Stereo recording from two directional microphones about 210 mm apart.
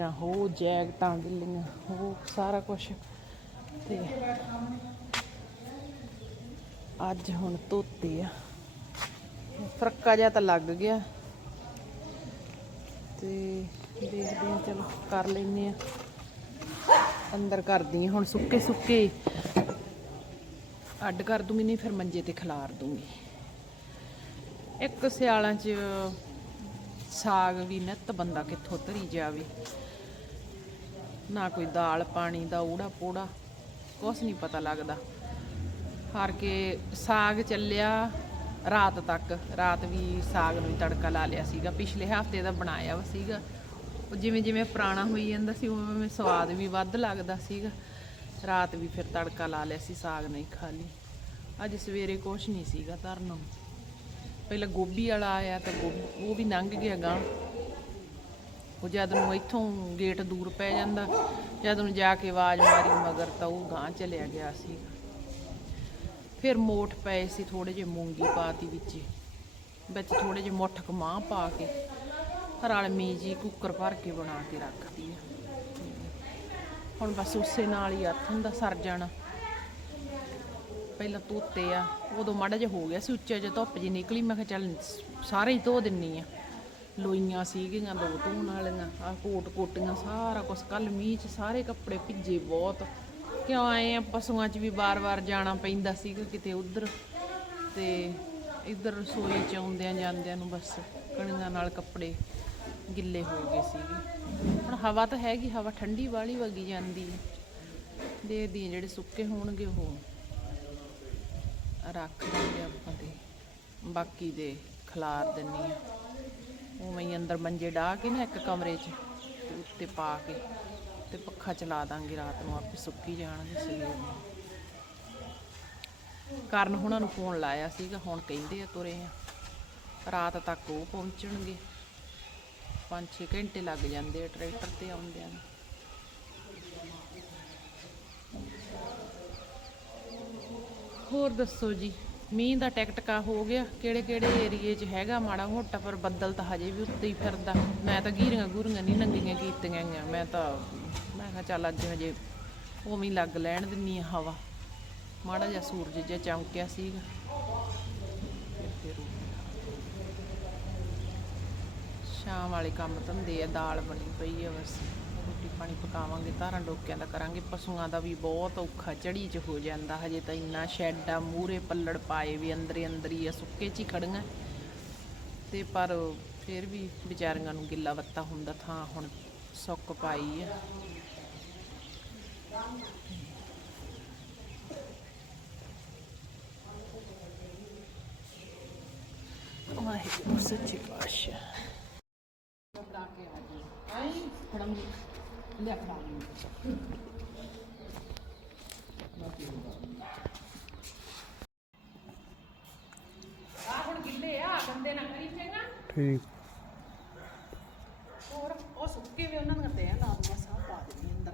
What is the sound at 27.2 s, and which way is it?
Speech, centre (ahead or behind).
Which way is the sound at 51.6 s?
Centre (ahead or behind).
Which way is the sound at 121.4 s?
Centre (ahead or behind).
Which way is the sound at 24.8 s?
5° left (ahead or behind).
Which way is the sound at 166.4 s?
Centre (ahead or behind).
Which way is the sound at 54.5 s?
Centre (ahead or behind).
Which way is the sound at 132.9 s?
Centre (ahead or behind).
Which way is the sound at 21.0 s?
Centre (ahead or behind).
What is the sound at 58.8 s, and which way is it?
Speech, centre (ahead or behind).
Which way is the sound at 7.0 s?
Centre (ahead or behind).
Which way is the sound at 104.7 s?
Centre (ahead or behind).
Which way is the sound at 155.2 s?
Centre (ahead or behind).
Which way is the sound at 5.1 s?
Centre (ahead or behind).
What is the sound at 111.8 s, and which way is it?
Speech, centre (ahead or behind).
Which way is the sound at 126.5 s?
Centre (ahead or behind).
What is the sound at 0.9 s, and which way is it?
A woman's voice, 15° right (ahead or behind).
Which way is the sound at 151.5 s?
Centre (ahead or behind).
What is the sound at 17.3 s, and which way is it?
Speech, 15° left (ahead or behind).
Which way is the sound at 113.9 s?
Centre (ahead or behind).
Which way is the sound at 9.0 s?
20° right (ahead or behind).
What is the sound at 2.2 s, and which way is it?
Speech, 5° right (ahead or behind).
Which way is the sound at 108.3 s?
Centre (ahead or behind).